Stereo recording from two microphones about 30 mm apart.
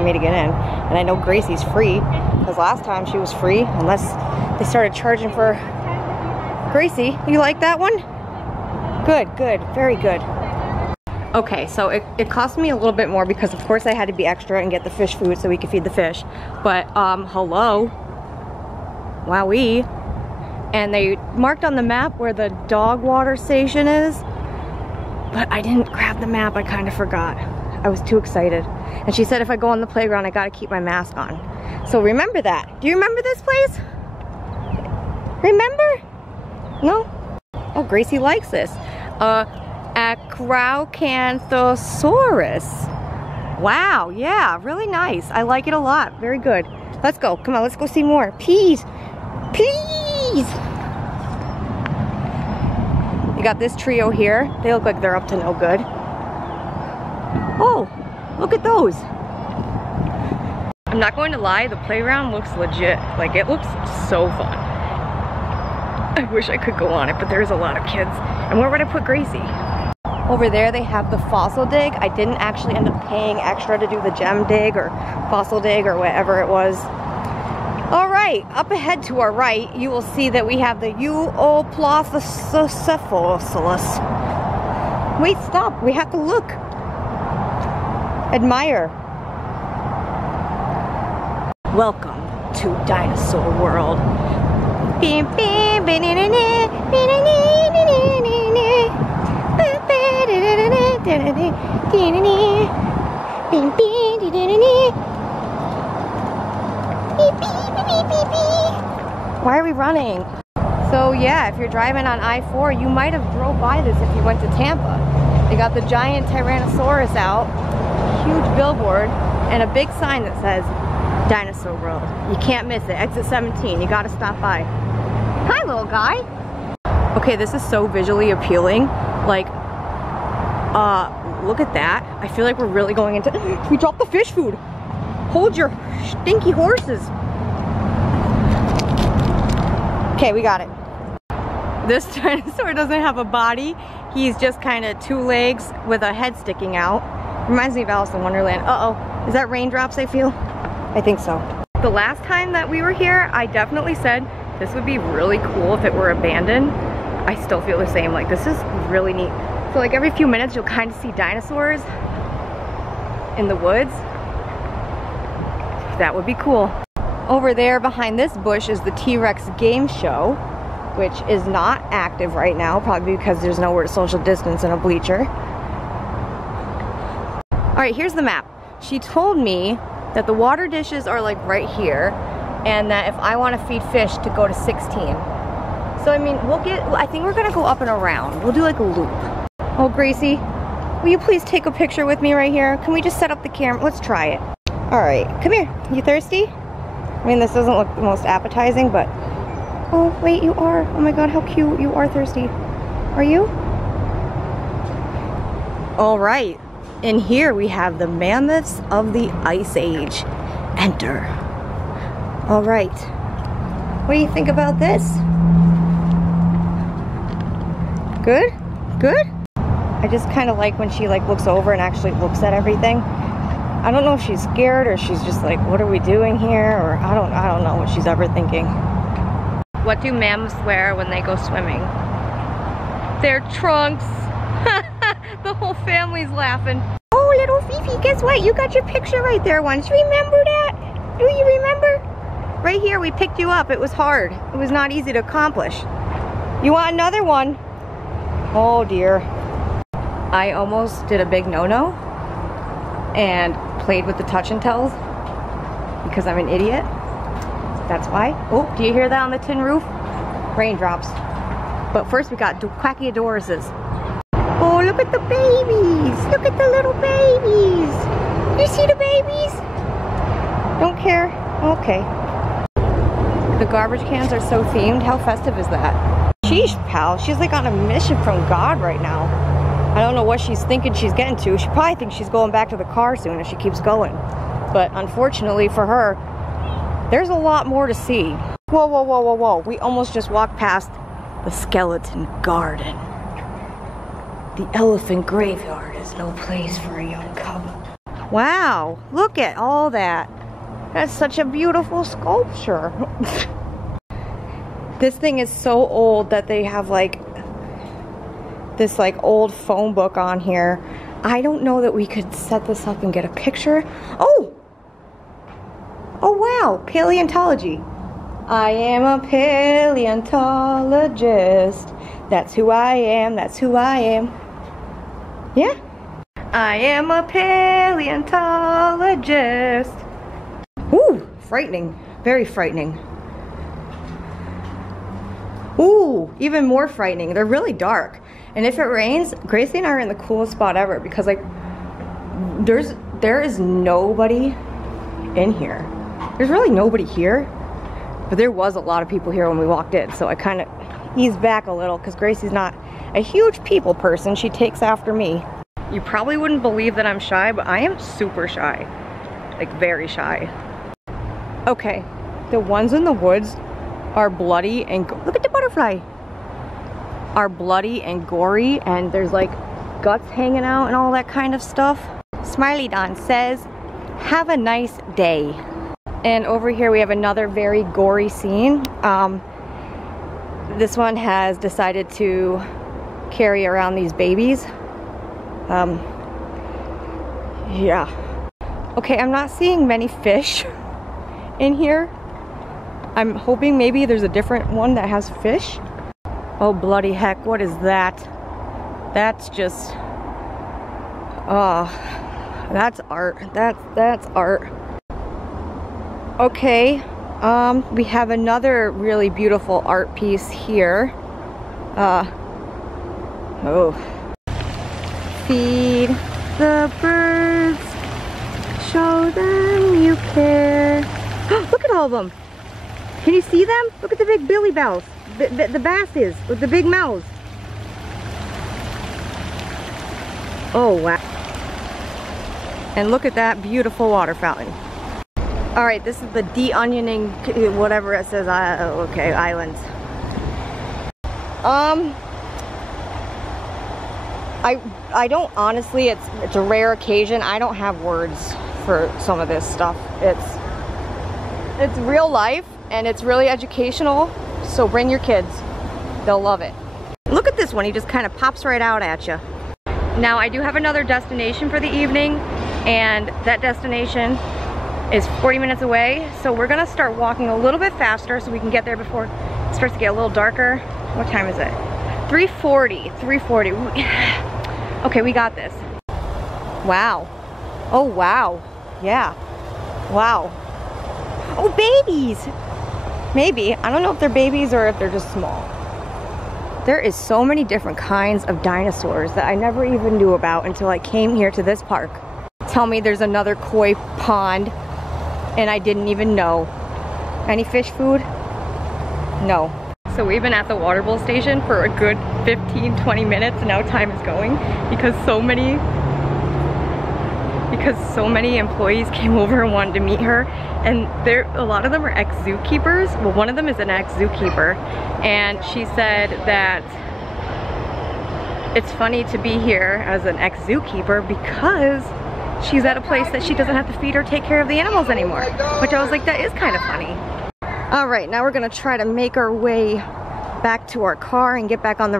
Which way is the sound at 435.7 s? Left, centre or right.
Centre.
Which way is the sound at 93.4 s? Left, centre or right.
Centre.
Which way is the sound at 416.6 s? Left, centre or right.
Right.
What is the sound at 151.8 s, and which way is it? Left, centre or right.
Speech, centre.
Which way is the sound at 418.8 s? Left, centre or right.
Centre.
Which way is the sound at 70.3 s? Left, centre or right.
Centre.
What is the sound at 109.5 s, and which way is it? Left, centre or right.
Speech, centre.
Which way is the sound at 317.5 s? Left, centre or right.
Left.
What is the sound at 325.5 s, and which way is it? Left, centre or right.
A woman's voice, left.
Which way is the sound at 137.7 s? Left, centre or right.
Centre.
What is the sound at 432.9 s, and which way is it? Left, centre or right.
Speech, centre.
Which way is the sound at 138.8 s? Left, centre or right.
Centre.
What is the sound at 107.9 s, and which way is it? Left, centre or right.
Synthetic singing, centre.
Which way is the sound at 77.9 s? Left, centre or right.
Left.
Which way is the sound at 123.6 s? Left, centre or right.
Left.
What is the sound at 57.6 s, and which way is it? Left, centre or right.
Vehicle, centre.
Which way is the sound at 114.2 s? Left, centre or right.
Centre.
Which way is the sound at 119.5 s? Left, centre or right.
Centre.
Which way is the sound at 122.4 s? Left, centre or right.
Left.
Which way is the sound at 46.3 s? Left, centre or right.
Left.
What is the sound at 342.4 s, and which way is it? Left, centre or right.
A woman's voice, centre.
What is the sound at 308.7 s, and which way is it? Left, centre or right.
Speech, left.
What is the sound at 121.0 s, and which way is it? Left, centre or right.
Vehicle, centre.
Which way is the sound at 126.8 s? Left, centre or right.
Centre.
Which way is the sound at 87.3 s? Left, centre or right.
Centre.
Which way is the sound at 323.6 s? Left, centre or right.
Centre.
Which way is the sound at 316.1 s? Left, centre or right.
Centre.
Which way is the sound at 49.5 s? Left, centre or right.
Centre.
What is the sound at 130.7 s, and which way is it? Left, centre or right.
Speech, centre.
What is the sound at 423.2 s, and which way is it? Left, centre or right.
Speech, right.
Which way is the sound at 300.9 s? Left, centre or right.
Centre.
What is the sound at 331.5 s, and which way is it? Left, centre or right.
A woman's voice, centre.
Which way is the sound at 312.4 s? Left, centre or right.
Centre.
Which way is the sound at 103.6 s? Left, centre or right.
Left.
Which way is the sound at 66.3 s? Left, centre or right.
Centre.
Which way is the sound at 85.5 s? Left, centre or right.
Left.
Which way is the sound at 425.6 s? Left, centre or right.
Right.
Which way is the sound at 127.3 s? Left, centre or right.
Centre.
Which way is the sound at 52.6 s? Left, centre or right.
Left.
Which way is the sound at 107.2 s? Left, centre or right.
Centre.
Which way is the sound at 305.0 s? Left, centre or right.
Left.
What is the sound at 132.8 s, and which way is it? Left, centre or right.
Speech, left.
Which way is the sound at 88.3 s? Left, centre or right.
Left.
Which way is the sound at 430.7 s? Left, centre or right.
Centre.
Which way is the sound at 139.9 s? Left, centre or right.
Centre.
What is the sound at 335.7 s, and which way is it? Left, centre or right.
A woman's voice, left.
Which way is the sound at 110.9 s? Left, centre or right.
Centre.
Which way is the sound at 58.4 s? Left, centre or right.
Centre.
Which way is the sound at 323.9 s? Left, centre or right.
Left.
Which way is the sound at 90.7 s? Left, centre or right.
Centre.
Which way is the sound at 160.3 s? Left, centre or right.
Left.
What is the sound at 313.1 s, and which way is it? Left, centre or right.
Speech, left.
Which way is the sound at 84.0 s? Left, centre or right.
Centre.